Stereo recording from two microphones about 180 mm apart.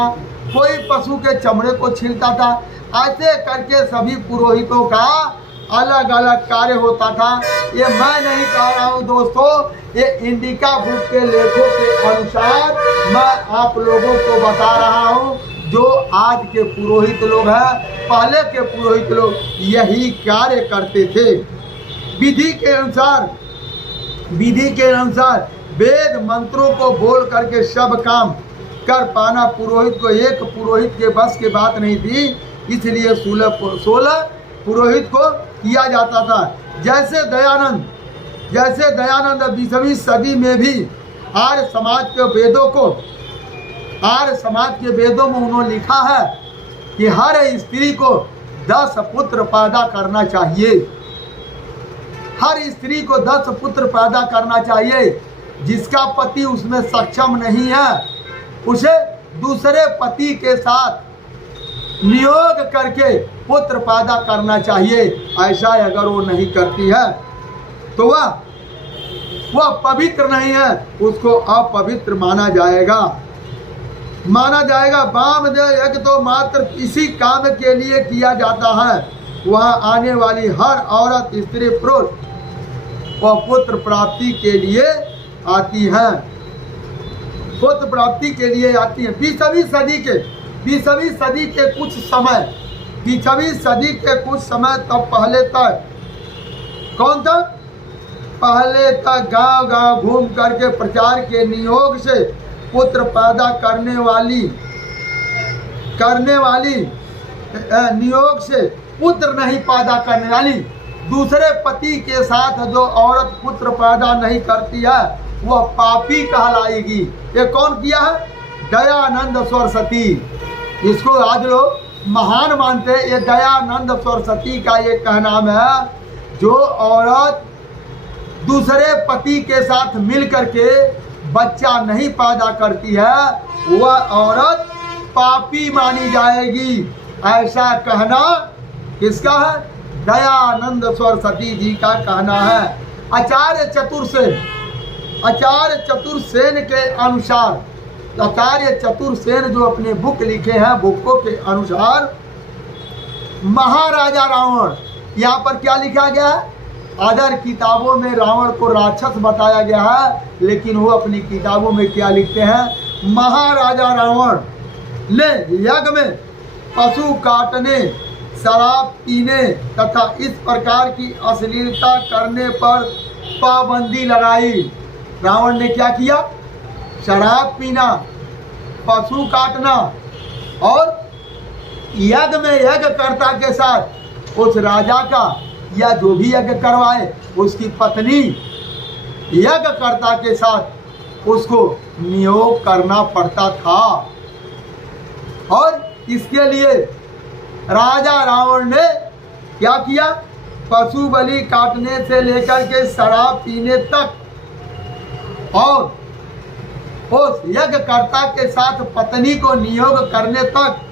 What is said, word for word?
कोई पशु के चमड़े को छीलता था। ऐसे करके सभी पुरोहितों का अलग अलग कार्य होता था। ये मैं नहीं कह रहा हूँ दोस्तों, ये इंडिका बुक के लेखों के अनुसार मैं आप लोगों को बता रहा हूँ। जो आज के पुरोहित लोग हैं, पहले के पुरोहित लोग यही कार्य करते थे। विधि के अनुसार विधि के अनुसार वेद मंत्रों को बोल करके सब काम कर पाना पुरोहित को एक पुरोहित के बस की बात नहीं थी। इसलिए सोलह सोलह पुरोहित को किया जाता था। जैसे दयानंद जैसे दयानंद बीसवीं सदी में भी आर्य समाज के वेदों को आर्य समाज के वेदों में उन्होंने लिखा है कि हर स्त्री को दस पुत्र पैदा करना चाहिए। हर स्त्री को दस पुत्र पैदा करना चाहिए। जिसका पति उसमें सक्षम नहीं है उसे दूसरे पति के साथ नियोग करके पुत्र पैदा करना चाहिए। ऐसा अगर वो नहीं करती है तो वह वह पवित्र नहीं है, उसको अपवित्र माना जाएगा माना जाएगा। वामदेव यज्ञ तो मात्र इसी काम के लिए किया जाता है। वहाँ आने वाली हर औरत स्त्री पुरुष वह पुत्र प्राप्ति के लिए आती है पुत्र प्राप्ति के लिए आती है। बीसवीं सदी के बीसवीं सदी के कुछ समय बीसवीं सदी के कुछ समय तब पहले तक कौन था पहले तक गांव गांव घूम करके प्रचार के नियोग से पुत्र पैदा करने वाली करने वाली नियोग से पुत्र नहीं पैदा करने वाली दूसरे पति के साथ जो औरत पुत्र पैदा नहीं करती है वह पापी कहलाएगी। ये कौन किया है? दयानंद सरस्वती। इसको आज लोग महान मानते हैं। ये दयानंद सरस्वती का ये कहना है जो औरत दूसरे पति के साथ मिल करके बच्चा नहीं पैदा करती है वह औरत पापी मानी जाएगी। ऐसा कहना किसका है? दयानंद सरस्वती जी का कहना है। आचार्य चतुर्सेन आचार्य चतुर्सेन के अनुसार आचार्य चतुर्सेन जो अपने बुक लिखे हैं बुकों के अनुसार महाराजा रावण, यहाँ पर क्या लिखा गया है? अदर किताबों में रावण को राक्षस बताया गया है, लेकिन वो अपनी किताबों में क्या लिखते हैं? महाराजा रावण ने यज्ञ में पशु काटने, शराब पीने तथा इस प्रकार की अश्लीलता करने पर पाबंदी लगाई। रावण ने क्या किया? शराब पीना, पशु काटना और यज्ञ में यज्ञकर्ता के साथ उस राजा का या जो भी यज्ञ करवाए उसकी पत्नी यज्ञकर्ता के साथ उसको नियोग करना पड़ता था। और इसके लिए राजा रावण ने क्या किया? पशु बलि काटने से लेकर के शराब पीने तक और उस यज्ञकर्ता के साथ पत्नी को नियोग करने तक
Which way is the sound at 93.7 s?
5° left (ahead or behind).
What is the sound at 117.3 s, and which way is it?
A man's voice, 5° left (ahead or behind).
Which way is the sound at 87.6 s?
5° left (ahead or behind).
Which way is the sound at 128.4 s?
Centre (ahead or behind).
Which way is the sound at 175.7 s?
5° left (ahead or behind).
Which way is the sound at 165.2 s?
5° left (ahead or behind).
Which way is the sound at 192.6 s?
5° left (ahead or behind).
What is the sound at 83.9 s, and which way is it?
A man's voice, 5° left (ahead or behind).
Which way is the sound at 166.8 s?
5° left (ahead or behind).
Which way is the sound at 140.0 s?
5° left (ahead or behind).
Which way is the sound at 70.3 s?
5° left (ahead or behind).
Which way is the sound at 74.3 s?
Centre (ahead or behind).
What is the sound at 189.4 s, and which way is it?
A man's voice, 5° left (ahead or behind).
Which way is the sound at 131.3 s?
5° left (ahead or behind).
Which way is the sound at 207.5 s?
5° left (ahead or behind).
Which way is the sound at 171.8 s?
5° left (ahead or behind).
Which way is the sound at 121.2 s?
Centre (ahead or behind).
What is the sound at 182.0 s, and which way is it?
Speech, centre (ahead or behind).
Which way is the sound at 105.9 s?
5° left (ahead or behind).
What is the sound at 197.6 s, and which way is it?
A man's voice, 5° left (ahead or behind).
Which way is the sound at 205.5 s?
5° left (ahead or behind).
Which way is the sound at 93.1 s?
5° left (ahead or behind).